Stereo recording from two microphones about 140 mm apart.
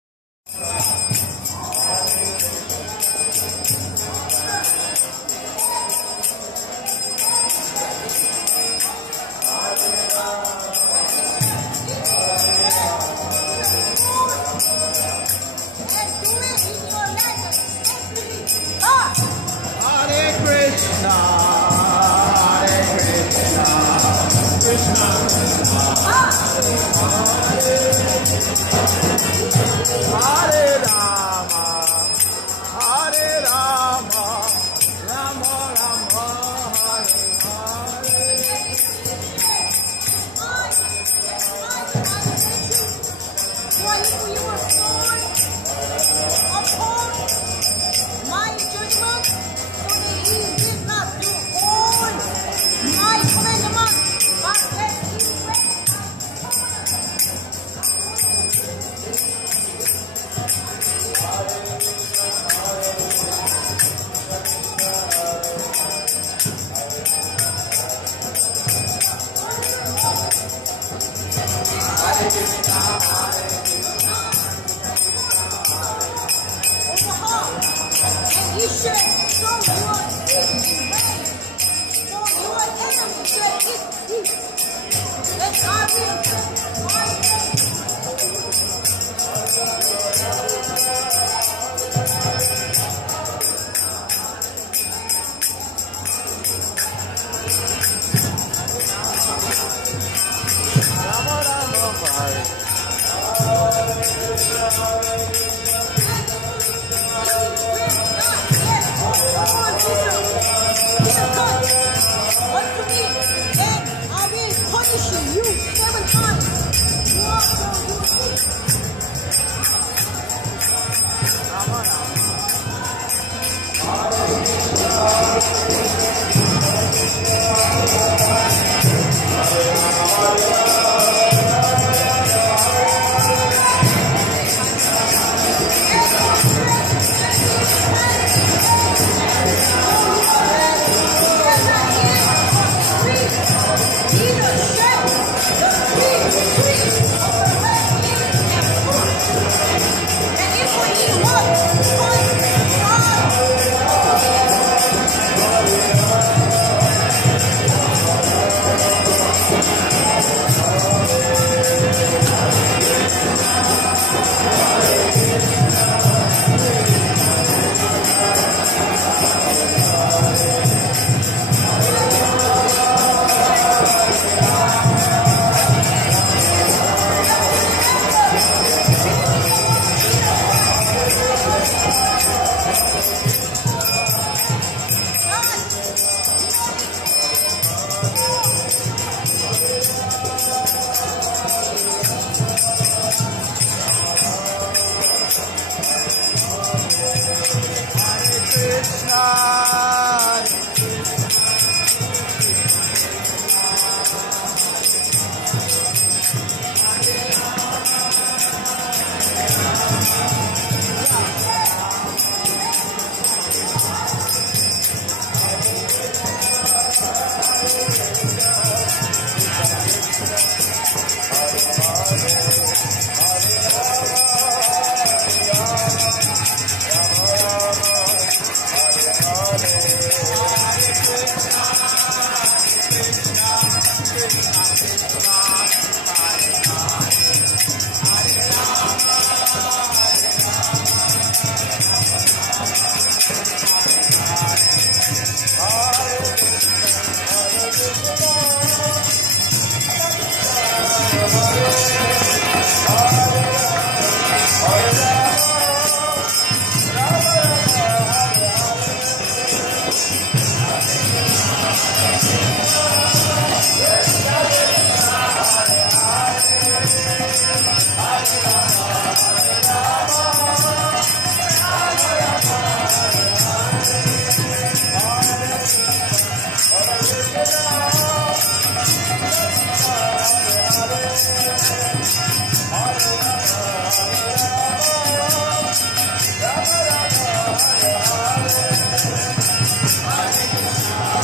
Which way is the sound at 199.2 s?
35° right (ahead or behind).